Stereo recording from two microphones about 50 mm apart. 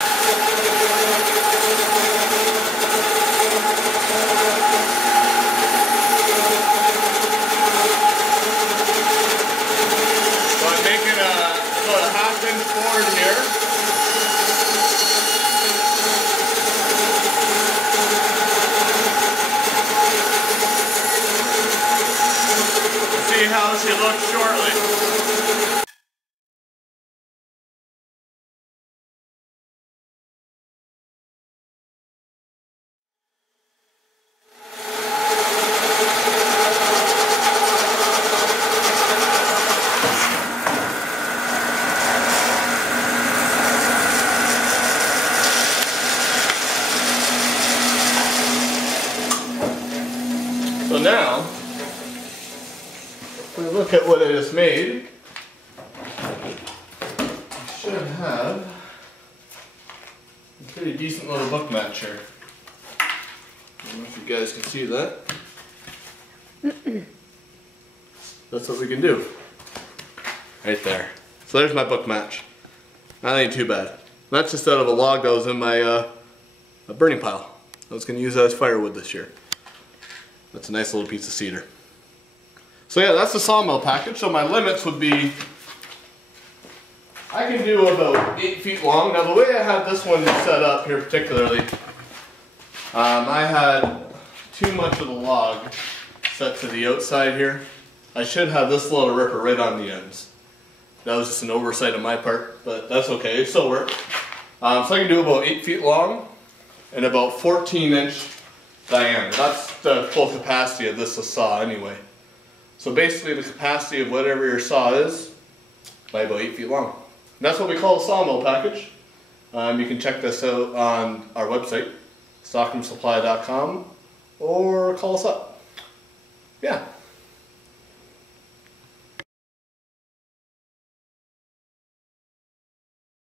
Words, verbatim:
Forward here. We'll see how she looks shortly. So now, if we look at what it has made, we should have a pretty decent little book match here. I don't know if you guys can see that. That's what we can do. Right there. So there's my book match. That ain't too bad. That's just out of a log that was in my uh, a burning pile. I was going to use that as firewood this year. That's a nice little piece of cedar. So yeah, that's the sawmill package. So my limits would be, I can do about eight feet long. Now the way I had this one set up here particularly, um, I had too much of the log set to the outside here. I should have this little ripper right on the ends. That was just an oversight on my part, but that's okay, it still worked. Um, so I can do about eight feet long and about fourteen inch diameter. That's the full capacity of this saw anyway. So basically the capacity of whatever your saw is by about eight feet long. And that's what we call a sawmill package. Um, you can check this out on our website, stockroom supply dot com, or call us up. Yeah.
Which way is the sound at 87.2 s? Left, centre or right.
Left.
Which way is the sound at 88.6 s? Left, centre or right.
Left.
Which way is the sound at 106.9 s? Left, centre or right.
Centre.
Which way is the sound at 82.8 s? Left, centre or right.
Centre.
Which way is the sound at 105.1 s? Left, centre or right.
Left.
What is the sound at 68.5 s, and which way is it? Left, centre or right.
Speech, left.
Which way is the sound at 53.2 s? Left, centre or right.
Centre.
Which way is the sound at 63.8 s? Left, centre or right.
Left.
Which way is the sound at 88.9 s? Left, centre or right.
Left.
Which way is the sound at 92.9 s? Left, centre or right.
Left.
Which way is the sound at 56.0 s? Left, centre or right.
Left.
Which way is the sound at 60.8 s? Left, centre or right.
Left.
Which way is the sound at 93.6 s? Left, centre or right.
Centre.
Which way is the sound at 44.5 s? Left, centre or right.
Centre.